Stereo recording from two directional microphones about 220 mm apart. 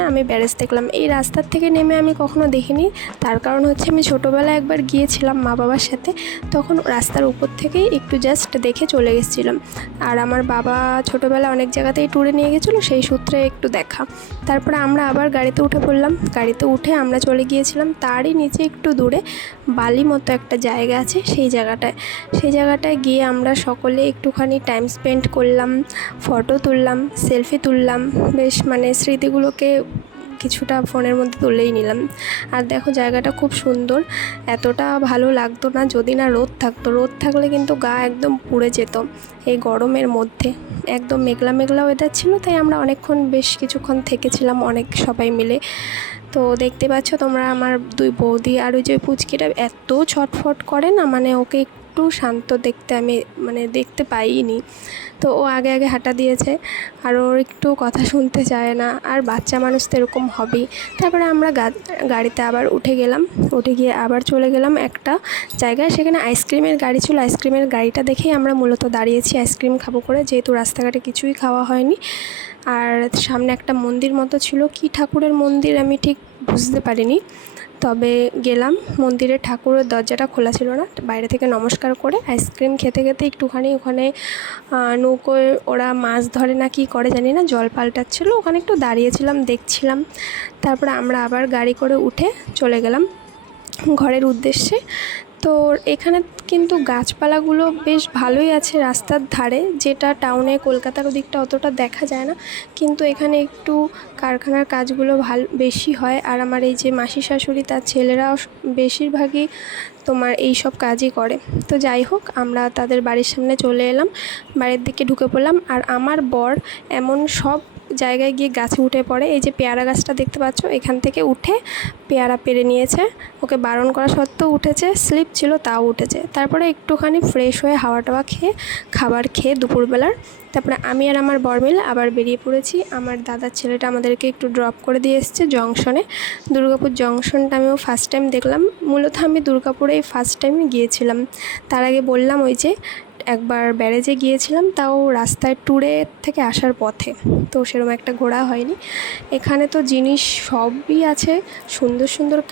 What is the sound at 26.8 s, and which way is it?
Speech, 50° right (ahead or behind).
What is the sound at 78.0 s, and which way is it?
Speech, 50° right (ahead or behind).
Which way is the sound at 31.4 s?
45° right (ahead or behind).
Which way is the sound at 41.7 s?
45° right (ahead or behind).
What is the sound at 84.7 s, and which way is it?
Speech, 45° right (ahead or behind).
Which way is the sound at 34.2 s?
45° right (ahead or behind).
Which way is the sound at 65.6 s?
50° right (ahead or behind).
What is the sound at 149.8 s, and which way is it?
Speech, 40° right (ahead or behind).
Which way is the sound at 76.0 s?
50° right (ahead or behind).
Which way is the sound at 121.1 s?
50° right (ahead or behind).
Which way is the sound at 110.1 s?
50° right (ahead or behind).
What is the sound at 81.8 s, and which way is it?
Speech, 50° right (ahead or behind).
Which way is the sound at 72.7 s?
50° right (ahead or behind).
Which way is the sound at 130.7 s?
50° right (ahead or behind).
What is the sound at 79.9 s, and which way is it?
Speech, 50° right (ahead or behind).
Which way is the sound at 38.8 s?
50° right (ahead or behind).